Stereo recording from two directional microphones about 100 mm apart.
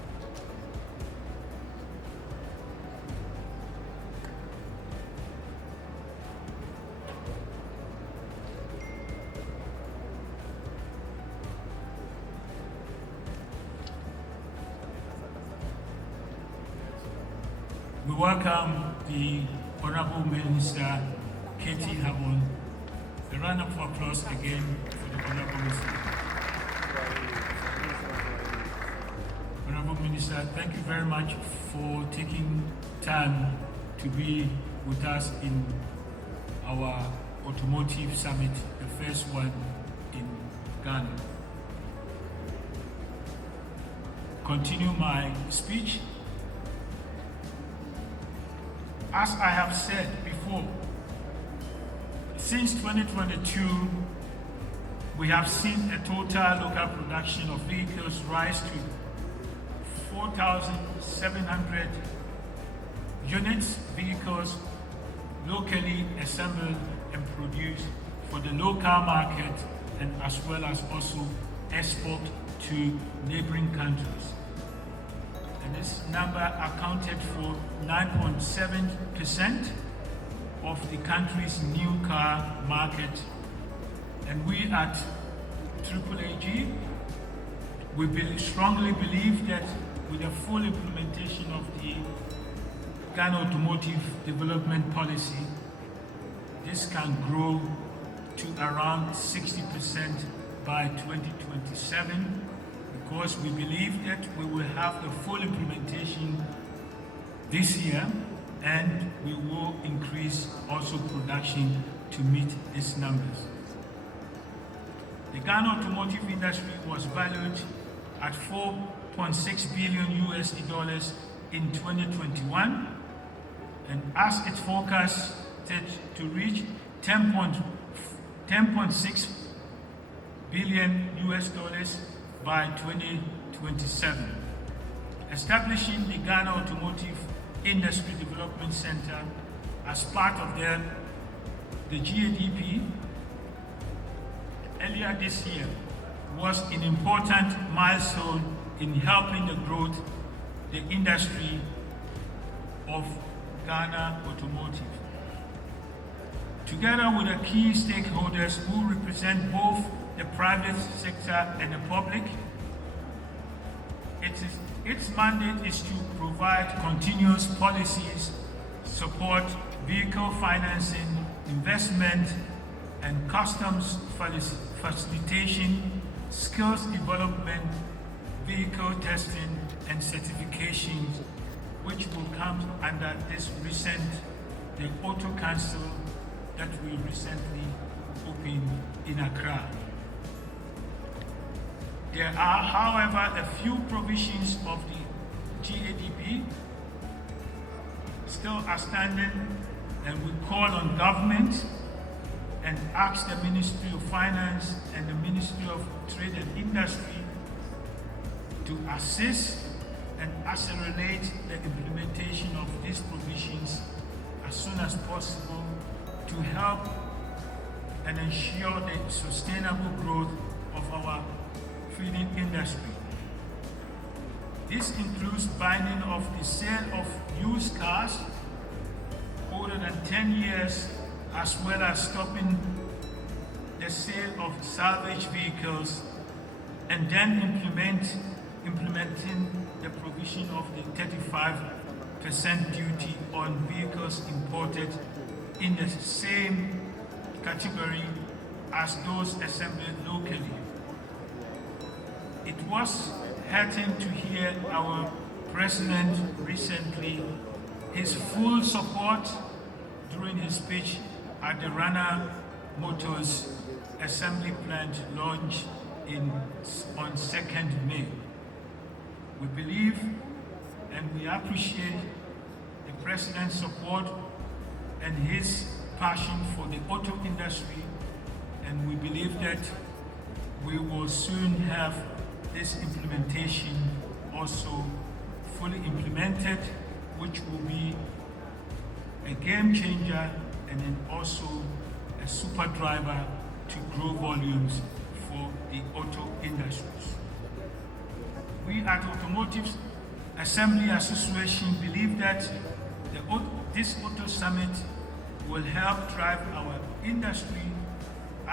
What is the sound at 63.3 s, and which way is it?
A man's voice, 20° right (ahead or behind).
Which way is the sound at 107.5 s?
20° right (ahead or behind).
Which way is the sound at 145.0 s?
20° right (ahead or behind).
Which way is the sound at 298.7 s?
20° right (ahead or behind).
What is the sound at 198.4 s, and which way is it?
A man's voice, 20° right (ahead or behind).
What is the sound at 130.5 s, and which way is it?
A man's voice, 20° right (ahead or behind).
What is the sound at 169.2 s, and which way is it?
A man's voice, 20° right (ahead or behind).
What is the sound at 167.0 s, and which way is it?
A man's voice, 20° right (ahead or behind).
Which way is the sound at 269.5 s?
20° right (ahead or behind).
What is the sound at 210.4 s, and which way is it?
A man's voice, 20° right (ahead or behind).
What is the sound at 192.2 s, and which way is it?
A man's voice, 15° right (ahead or behind).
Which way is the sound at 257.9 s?
20° right (ahead or behind).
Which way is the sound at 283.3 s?
20° right (ahead or behind).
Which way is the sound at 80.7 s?
20° right (ahead or behind).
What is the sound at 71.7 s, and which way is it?
Music, 20° right (ahead or behind).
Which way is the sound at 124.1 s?
20° right (ahead or behind).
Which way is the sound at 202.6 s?
20° right (ahead or behind).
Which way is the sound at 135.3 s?
20° right (ahead or behind).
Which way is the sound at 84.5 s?
20° right (ahead or behind).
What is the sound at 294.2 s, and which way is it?
A man's voice, 20° right (ahead or behind).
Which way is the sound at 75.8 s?
20° right (ahead or behind).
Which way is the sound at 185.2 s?
20° right (ahead or behind).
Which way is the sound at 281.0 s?
20° right (ahead or behind).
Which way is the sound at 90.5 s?
20° right (ahead or behind).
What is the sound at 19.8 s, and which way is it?
A man's voice, 20° right (ahead or behind).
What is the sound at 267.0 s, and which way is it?
A man's voice, 20° right (ahead or behind).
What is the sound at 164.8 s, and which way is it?
A man's voice, 20° right (ahead or behind).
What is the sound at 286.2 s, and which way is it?
A man's voice, 20° right (ahead or behind).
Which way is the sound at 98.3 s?
20° right (ahead or behind).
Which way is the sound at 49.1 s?
20° right (ahead or behind).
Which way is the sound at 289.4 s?
20° right (ahead or behind).